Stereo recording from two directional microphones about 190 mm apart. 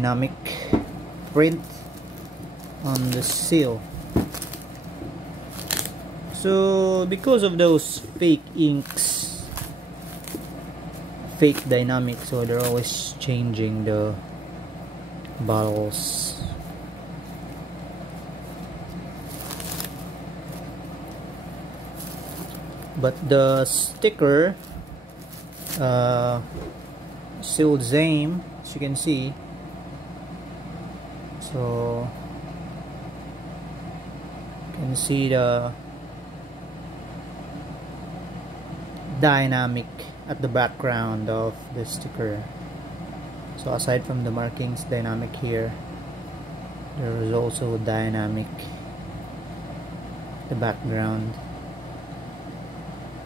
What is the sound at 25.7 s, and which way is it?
Speech, 25° right (ahead or behind).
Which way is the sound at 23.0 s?
20° right (ahead or behind).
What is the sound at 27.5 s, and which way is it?
Speech, 25° right (ahead or behind).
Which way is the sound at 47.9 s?
20° right (ahead or behind).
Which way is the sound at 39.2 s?
20° right (ahead or behind).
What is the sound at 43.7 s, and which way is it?
Speech, 25° right (ahead or behind).